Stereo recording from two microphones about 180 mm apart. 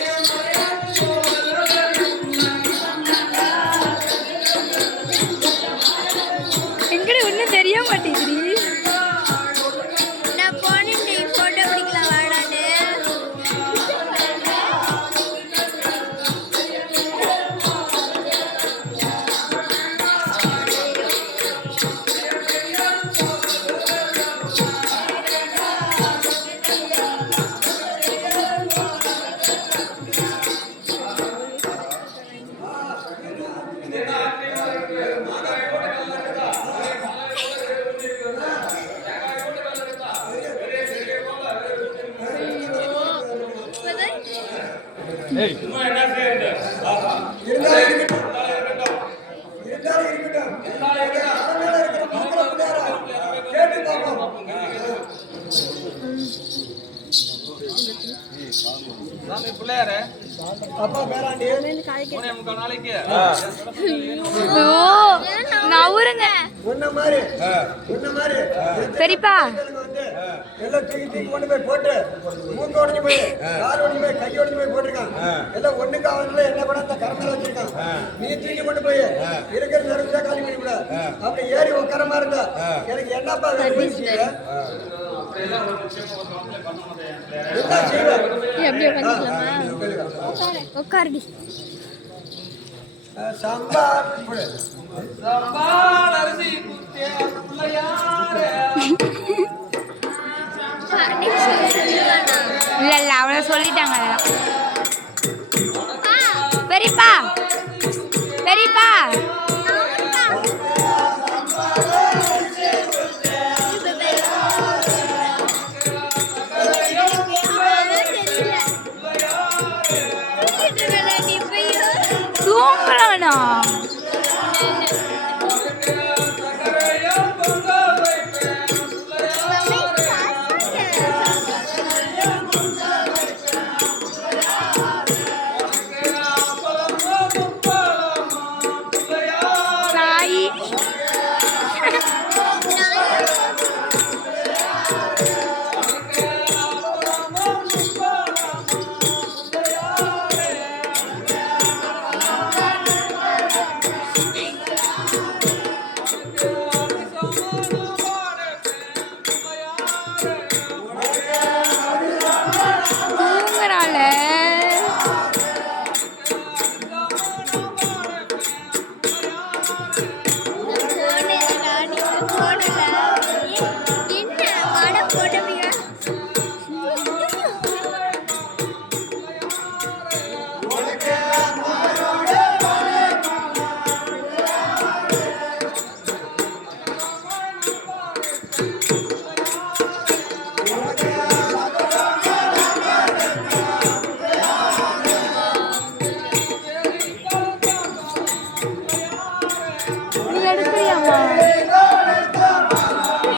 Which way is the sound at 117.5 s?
70° left (ahead or behind).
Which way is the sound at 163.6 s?
Centre (ahead or behind).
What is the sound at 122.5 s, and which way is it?
Music, 5° left (ahead or behind).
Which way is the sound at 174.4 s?
50° left (ahead or behind).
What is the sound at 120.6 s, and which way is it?
Music, 50° left (ahead or behind).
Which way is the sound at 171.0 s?
50° left (ahead or behind).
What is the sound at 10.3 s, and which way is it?
Music, 60° left (ahead or behind).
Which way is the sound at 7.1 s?
Centre (ahead or behind).